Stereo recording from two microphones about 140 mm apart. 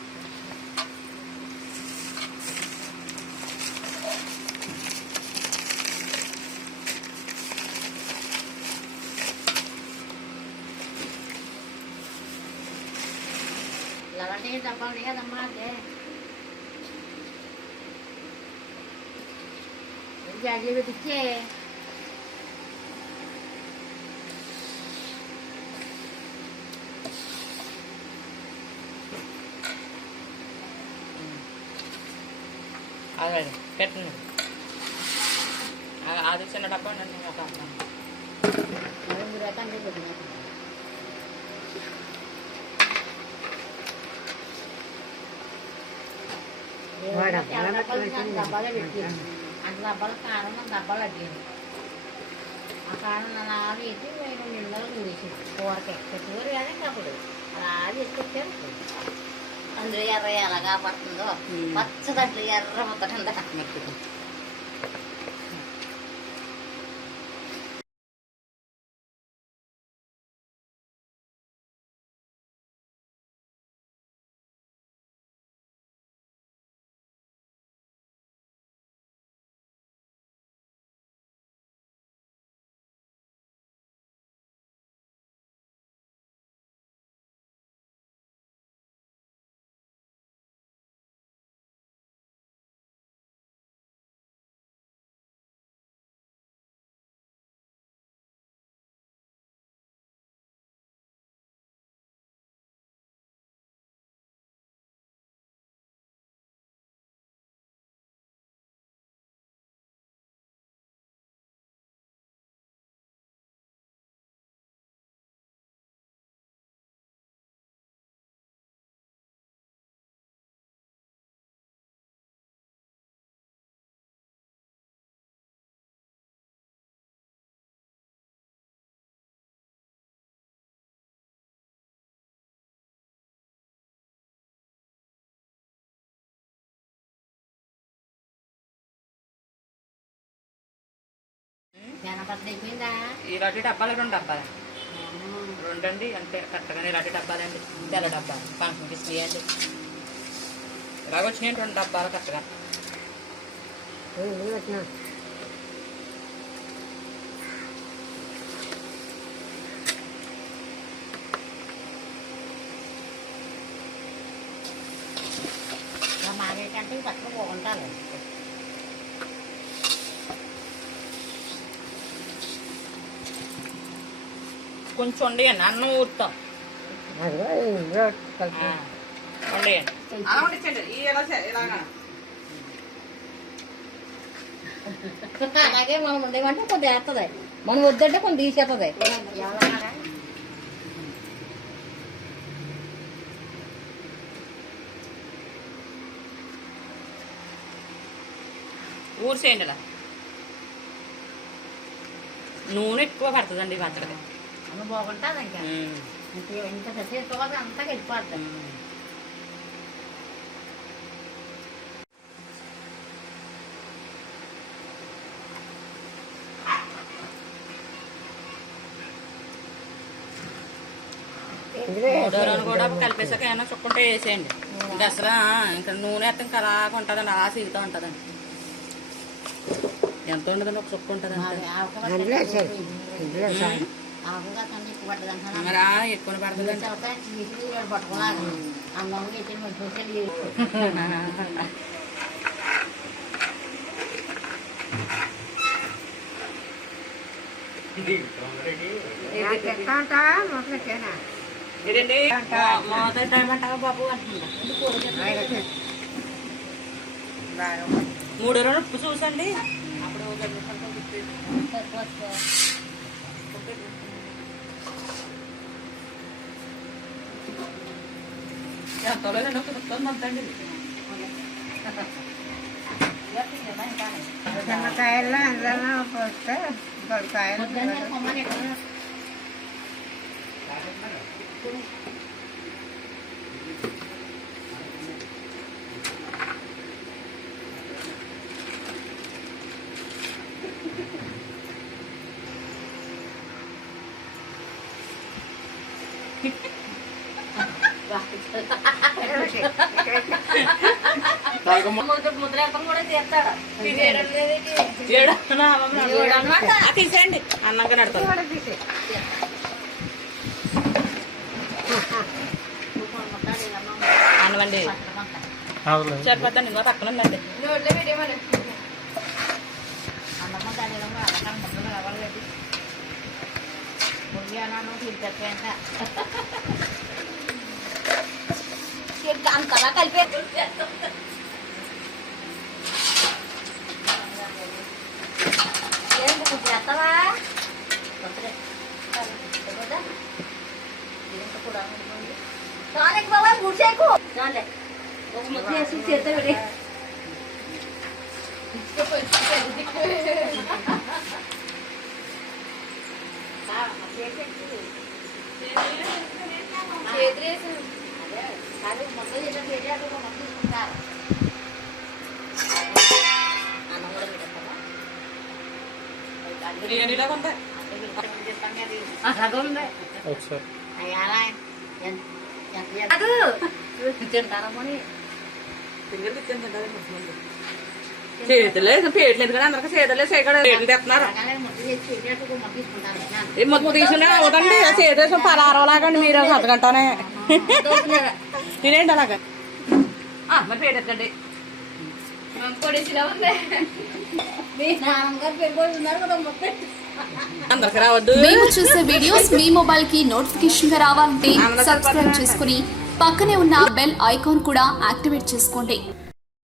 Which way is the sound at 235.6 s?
70° left (ahead or behind).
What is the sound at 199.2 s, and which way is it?
Speech, 65° left (ahead or behind).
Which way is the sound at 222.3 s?
45° left (ahead or behind).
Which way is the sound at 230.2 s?
65° left (ahead or behind).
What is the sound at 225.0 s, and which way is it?
Speech, 65° left (ahead or behind).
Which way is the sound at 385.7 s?
25° right (ahead or behind).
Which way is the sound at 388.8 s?
50° right (ahead or behind).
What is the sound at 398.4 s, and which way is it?
A woman's voice, centre (ahead or behind).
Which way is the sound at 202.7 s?
55° left (ahead or behind).